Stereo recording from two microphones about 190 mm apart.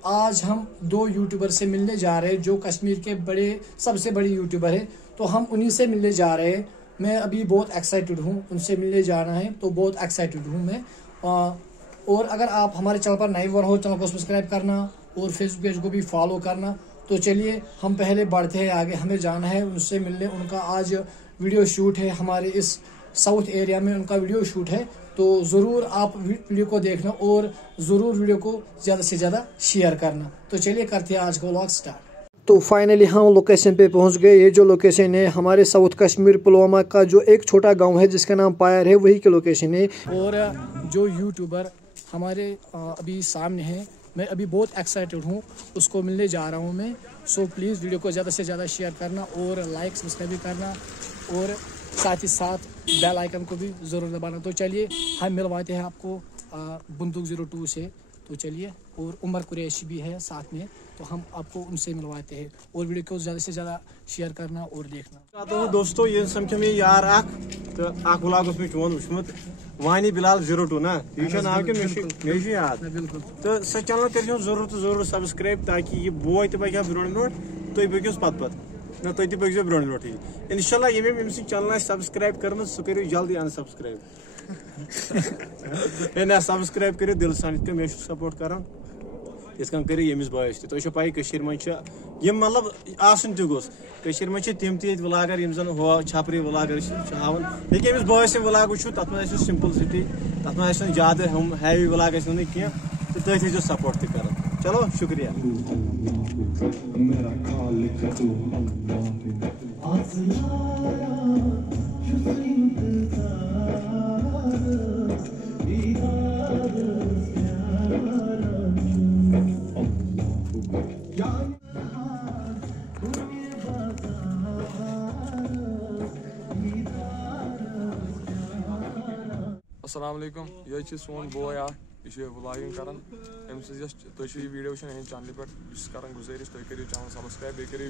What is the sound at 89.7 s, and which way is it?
Speech, 30° left (ahead or behind).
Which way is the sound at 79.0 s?
45° left (ahead or behind).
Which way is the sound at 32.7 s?
5° right (ahead or behind).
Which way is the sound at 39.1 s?
10° right (ahead or behind).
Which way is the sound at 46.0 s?
25° left (ahead or behind).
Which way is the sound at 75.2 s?
40° left (ahead or behind).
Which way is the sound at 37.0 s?
5° right (ahead or behind).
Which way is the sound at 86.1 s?
30° left (ahead or behind).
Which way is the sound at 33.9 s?
10° left (ahead or behind).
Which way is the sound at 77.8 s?
30° left (ahead or behind).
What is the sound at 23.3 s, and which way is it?
A man's voice, 20° left (ahead or behind).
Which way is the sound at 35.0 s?
10° left (ahead or behind).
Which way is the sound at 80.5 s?
25° left (ahead or behind).